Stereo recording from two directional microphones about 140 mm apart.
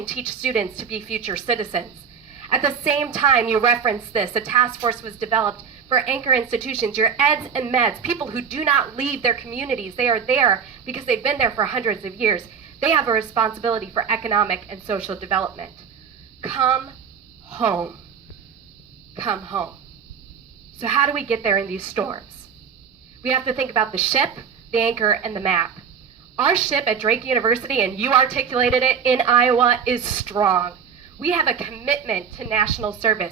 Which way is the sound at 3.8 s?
30° right (ahead or behind).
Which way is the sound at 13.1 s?
10° right (ahead or behind).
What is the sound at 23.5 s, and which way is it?
A woman's voice, 15° right (ahead or behind).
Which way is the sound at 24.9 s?
30° right (ahead or behind).